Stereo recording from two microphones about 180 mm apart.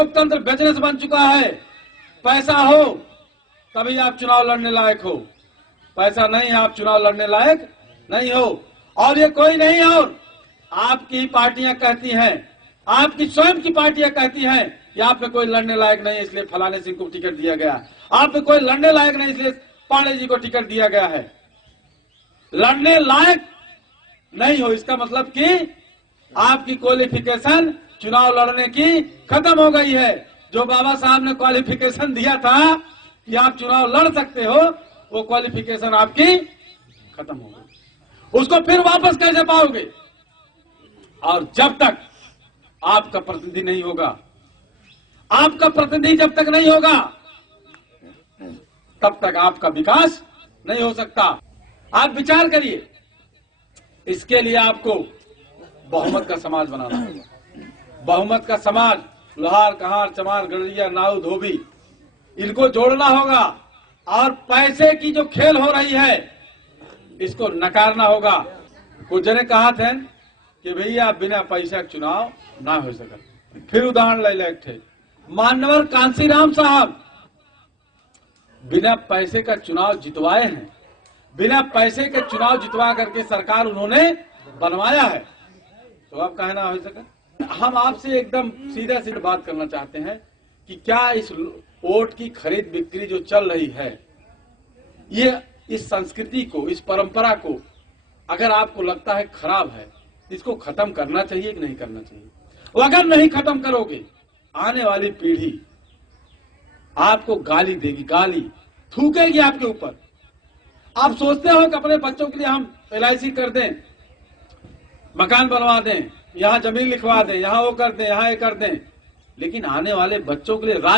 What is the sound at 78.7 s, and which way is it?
A man's voice, 25° left (ahead or behind).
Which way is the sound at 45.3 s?
25° left (ahead or behind).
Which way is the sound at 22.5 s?
25° left (ahead or behind).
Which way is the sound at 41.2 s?
25° left (ahead or behind).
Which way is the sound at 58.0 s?
25° left (ahead or behind).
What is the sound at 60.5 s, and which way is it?
A man's voice, 25° left (ahead or behind).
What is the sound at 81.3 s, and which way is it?
A man's voice, 25° left (ahead or behind).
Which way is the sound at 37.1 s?
25° left (ahead or behind).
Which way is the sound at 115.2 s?
25° left (ahead or behind).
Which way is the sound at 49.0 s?
25° left (ahead or behind).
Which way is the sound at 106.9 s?
25° left (ahead or behind).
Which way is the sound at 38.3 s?
25° left (ahead or behind).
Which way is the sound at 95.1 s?
25° left (ahead or behind).